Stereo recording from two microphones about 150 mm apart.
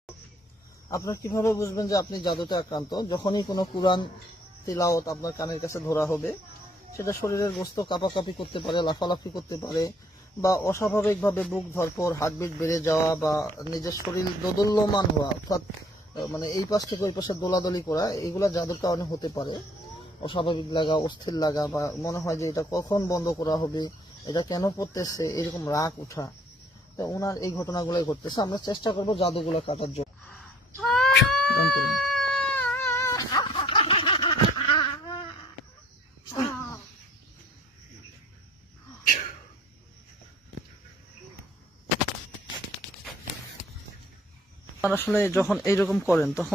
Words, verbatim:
আপনারা কিভাবে বুঝবেন যে আপনি জাদুতে আক্রান্ত? যখনই কোনো কুরআন তিলাওয়াত আপনার কানের কাছে ধরা হবে, সেটা শরীরের গোস্ত কাঁপাকাঁপি করতে পারে, লাফালাফি করতে পারে, বা অস্বাভাবিকভাবে বুক ধরপড়, হার্টবিট বেড়ে যাওয়া, বা নিজের শরীর দোদুল্যমান হওয়া, অর্থাৎ মানে এই পাশ থেকে ওই পাশে দোলাদলি করা, এগুলো জাদুর কারণে হতে পারে। অস্বাভাবিক লাগা, অস্থির লাগা, বা মনে হয় যে এটা কখন বন্ধ করা হবে, এটা কেন পড়তেছে, এরকম রাগ উঠা, তো ওনার এই ঘটনাগুলোই ঘটতেছে। আমরা চেষ্টা করবো জাদুগুলো কাটার জন্য। আসলে যখন এইরকম করেন তখন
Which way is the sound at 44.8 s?
15° left (ahead or behind).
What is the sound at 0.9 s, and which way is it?
Speech, 20° left (ahead or behind).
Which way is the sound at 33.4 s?
35° left (ahead or behind).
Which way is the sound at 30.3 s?
5° left (ahead or behind).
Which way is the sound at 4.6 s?
20° left (ahead or behind).